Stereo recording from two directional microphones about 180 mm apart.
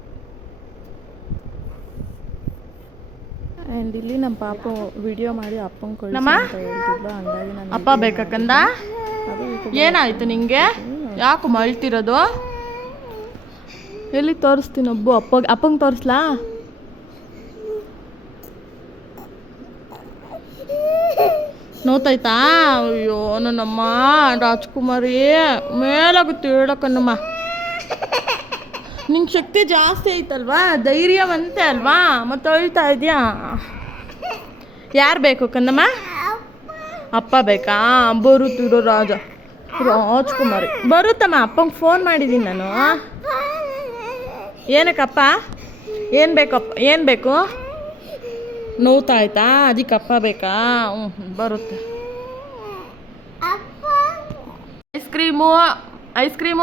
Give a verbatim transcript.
And ಇಲ್ಲಿ ನಮ್ಮ ಪಾಪ ವಿಡಿಯೋ ಮಾಡಿ ಅಪ್ಪಂಗೆ ಕಳಿಸಿ ಅಂತ ಹೇಳ್ತಿದ್ಲು. ಹಂಗಾಗಿ ನಾನು ಅಪ್ಪ ಬೇಕಂದ ಏನಾಯ್ತು ನಿಂಗೆ? ಯಾಕೆ ಮಳ್ತಿರೋದು? ಎಲ್ಲಿ ತೋರಿಸ್ತೀನಿ ಒಬ್ಬ ಅಪ್ಪ ಅಪ್ಪಂಗೆ ತೋರಿಸ್ಲಾ? ನೋತಾಯ್ತಾ? ಅಯ್ಯೋ ನನ್ನಮ್ಮ ರಾಜ್ಕುಮಾರಿ ಮೇಲಾಗುತ್ತೆ ಹೇಳಕ್ಕನ್ನಮ್ಮ. ನಿಂಗೆ ಶಕ್ತಿ ಜಾಸ್ತಿ ಐತಲ್ವಾ, ಧೈರ್ಯವಂತೆ ಅಲ್ವಾ, ಮತ್ತೆ ಅಳ್ತಾ ಇದೆಯಾ? ಯಾರು ಬೇಕು ಕನ್ನಮ್ಮ? ಅಪ್ಪ ಬೇಕಾ? ಬರುತ್ತಿರೋ ರಾಜ ರಾಜ್ಕುಮಾರಿ ಬರುತ್ತಮ್ಮ. ಅಪ್ಪಂಗೆ ಫೋನ್ ಮಾಡಿದ್ದೀನಿ ನಾನು. ಏನಕ್ಕಪ್ಪ? ಏನು ಬೇಕಪ್ಪ? ಏನು ಬೇಕು? ನೋವ್ತಾ ಆಯ್ತಾ? ಅದಕ್ಕೆ ಅಪ್ಪ ಬೇಕಾ? ಹ್ಞೂ ಬರುತ್ತೆ. Ice cream ice cream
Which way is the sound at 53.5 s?
10° left (ahead or behind).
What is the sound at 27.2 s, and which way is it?
Cat, 10° left (ahead or behind).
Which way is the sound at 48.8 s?
60° left (ahead or behind).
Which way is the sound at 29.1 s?
30° right (ahead or behind).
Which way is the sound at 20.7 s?
25° left (ahead or behind).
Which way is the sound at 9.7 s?
5° right (ahead or behind).